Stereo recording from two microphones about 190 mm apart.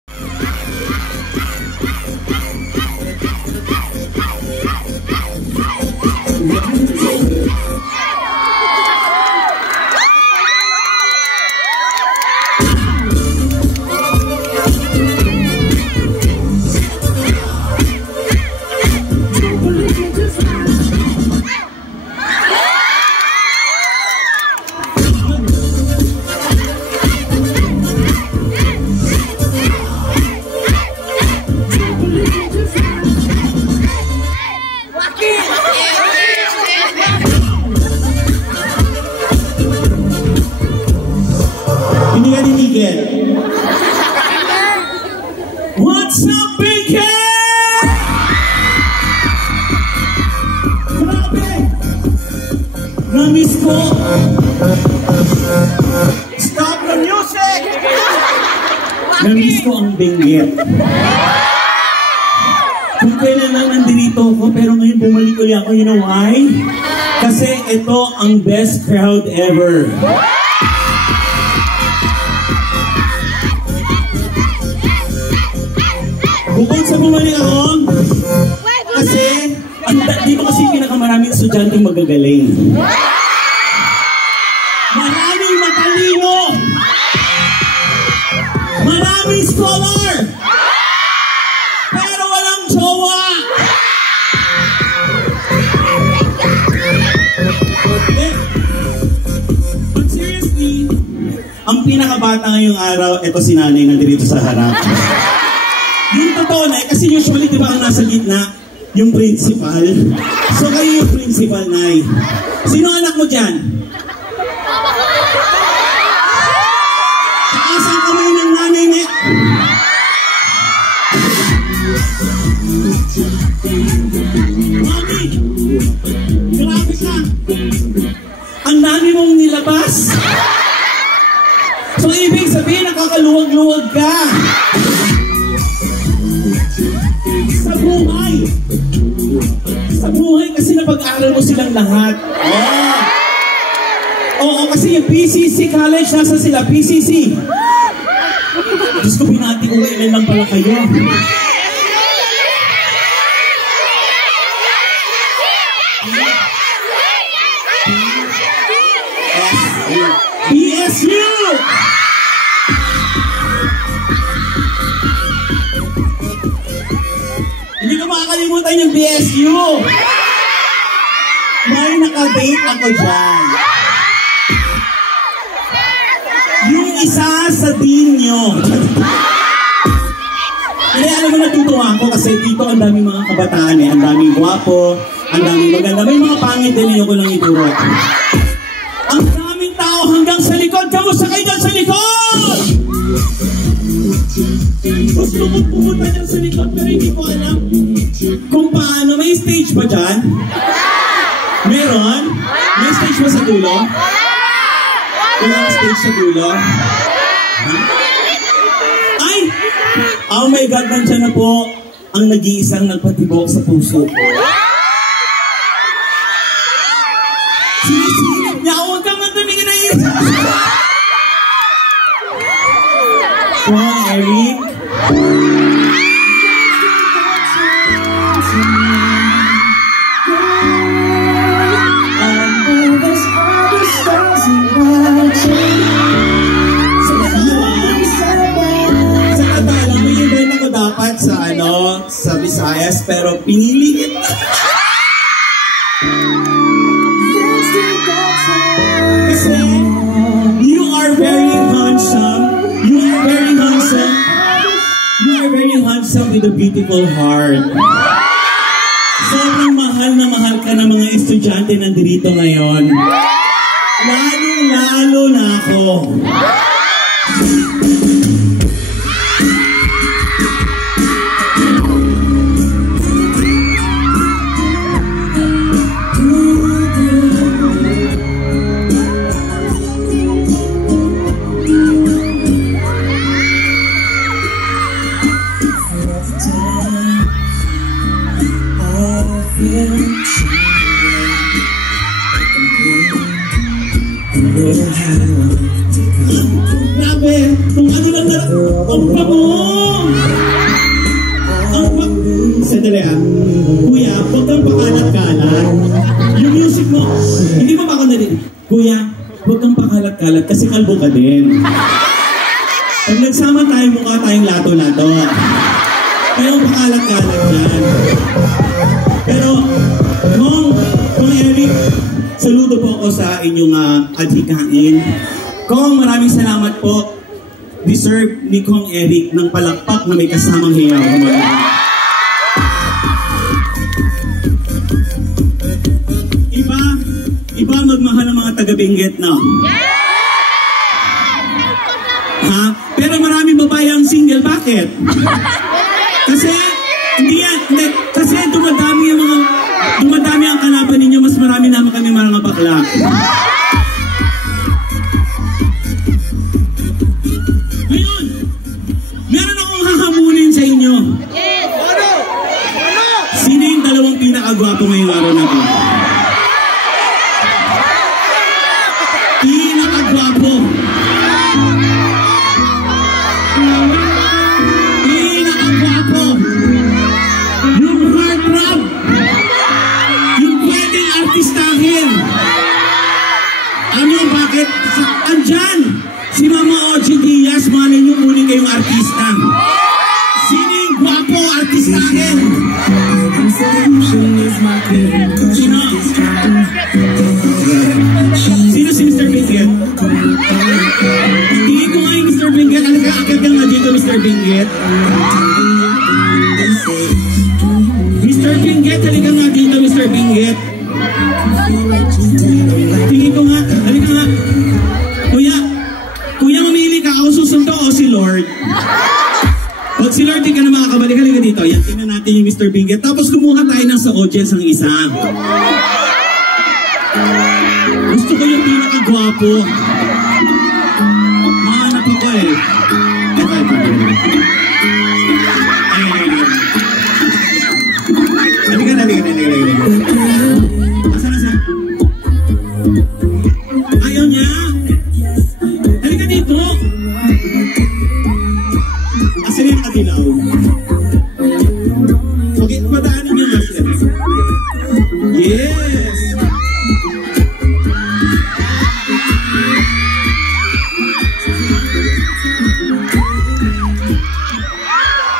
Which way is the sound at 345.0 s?
10° right (ahead or behind).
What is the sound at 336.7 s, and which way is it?
Music, 65° left (ahead or behind).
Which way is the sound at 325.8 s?
65° left (ahead or behind).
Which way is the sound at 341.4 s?
60° right (ahead or behind).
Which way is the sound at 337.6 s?
65° left (ahead or behind).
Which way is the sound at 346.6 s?
60° right (ahead or behind).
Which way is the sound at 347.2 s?
70° left (ahead or behind).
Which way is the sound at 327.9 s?
65° left (ahead or behind).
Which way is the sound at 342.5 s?
65° left (ahead or behind).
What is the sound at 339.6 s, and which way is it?
Children shouting, 65° right (ahead or behind).